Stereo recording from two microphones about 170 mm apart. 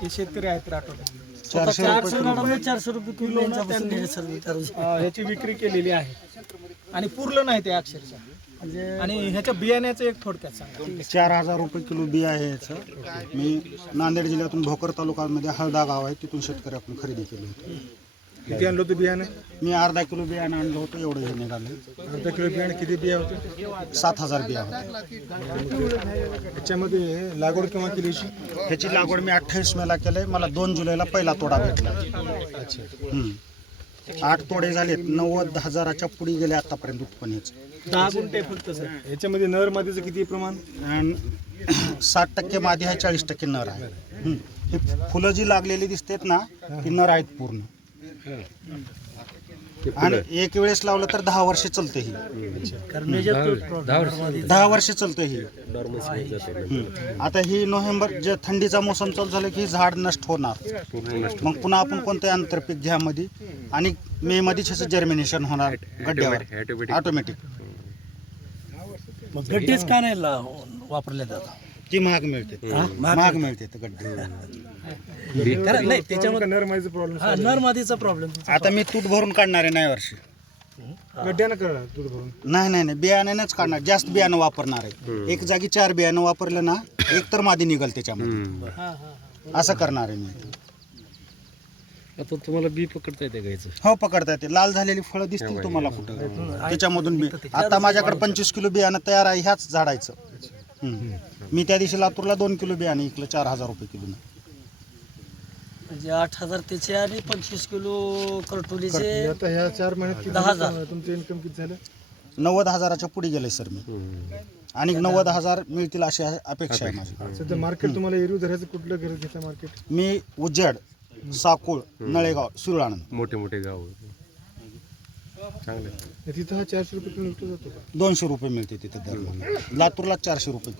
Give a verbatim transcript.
हे शेतकरी आहेत राठोड, चारशे रुपये चारशे रुपये किलो ह्याची विक्री केलेली आहे आणि पुरलं नाही ते अक्षरशः. म्हणजे आणि ह्याच्या बियाण्याचं एक थोडक्यात सांगा. चार हजार रुपये किलो बिया आहे ह्याचं. मी नांदेड जिल्ह्यातून भोकर तालुक्यामध्ये हळदा गाव आहे, तिथून शेतकऱ्याकडून खरेदी केली होती. किती आणलं होतं बियाणं? मी अर्धा किलो बियाणं आणलं होतं, एवढं हे निघालं. अर्धा किलो बियाणं किती बिया होते? सात हजार बिया होत्या. त्याच्यामध्ये लागवड केव्हा केली? ह्याची लागवड मी अठ्ठावीस मेला केलंय. मला दोन जुलैला पहिला तोडा भेटला. अच्छा. आठ तोडे झालेत, नव्वद हजाराच्या पुढे गेले आतापर्यंत उत्पन्नाचं. दहा गुंठे फक्त सर. ह्याच्यामध्ये नर मादीचं किती प्रमाण? साठ टक्के मादी आहे, चाळीस टक्के नर आहे. हे फुलं जी लागलेली दिसतात ना ती नर आहेत पूर्ण. आणि एक वेळेस लावलं तर दहा वर्ष चालते ही. दहा वर्ष चालते ही. आता ही नोव्हेंबर जे थंडीचा मोसम चालू झाला की झाड नष्ट होणार, मग पुन्हा आपण कोणत्याही आंतरपीक घ्या मध्ये आणि मे मध्ये त्याचं जर्मिनेशन होणार गड्ड्यावर ऑटोमॅटिक. मग गड्डेच का नाही वापरले जातात? ती महाग मिळते, महाग मिळते गड्डे. नाही त्याच्यामध्ये नरमादीचा प्रॉब्लेम, नरमादीचा प्रॉब्लेम. आता मी तूट भरून काढणार आहे नाही वर्षी. गड्ड्यानं करणार तूट भरून? नाही नाही नाही बियाण्यानंच काढणार. जास्त बियाणं वापरणार आहे. एक जागी चार बियाणं वापरलं ना एक तर मादी निघल त्याच्यामध्ये, असं करणार आहे मी. आता तुम्हाला बी पकडता येते गायचं? हो पकडता येते. लाल झालेली फळं दिसतील तुम्हाला कुठं, त्याच्यामधून बी. आता माझ्याकडे पंचवीस किलो बियाणं तयार आहे ह्याच झाडायचं. मी त्या दिवशी लातूरला दोन किलो बियाणे इकलं चार हजार रुपये किलो. म्हणजे आठ हजार त्याचे आणि पंचवीस किलो करटोलीचे. आता ह्या चार महिन्यात दहा हजार तुमचं इन्कम किती झालं? नव्वद हजाराच्या पुढे गेले सर मी. आणि नव्वद हजार मिळतील अशी अपेक्षा आहे माझी. सध्या मार्केट तुम्हाला एरिया धरायचं कुठलं गरज घेता मार्केट? मी उज्जड, साकोळ, नळेगाव, सुरळानंद, मोठे मोठे गाव चांगले. तिथं हा चारशे रुपये किलो जातो का? दोनशे रुपये मिळते तिथं दर. लातूरला चारशे रुपये किलो.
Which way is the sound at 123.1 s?
85° left.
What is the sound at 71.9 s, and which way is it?
Speech, 90° left.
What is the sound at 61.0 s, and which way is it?
Speech, 70° left (ahead or behind).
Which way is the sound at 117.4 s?
65° right (ahead or behind).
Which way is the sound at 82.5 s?
50° left (ahead or behind).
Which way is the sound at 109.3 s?
65° right (ahead or behind).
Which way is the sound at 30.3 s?
10° left (ahead or behind).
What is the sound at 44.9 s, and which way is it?
Speech, 60° left (ahead or behind).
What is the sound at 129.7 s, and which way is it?
Speech, 90° left.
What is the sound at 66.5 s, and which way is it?
Speech, 90° left.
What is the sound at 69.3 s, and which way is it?
Speech, 65° right (ahead or behind).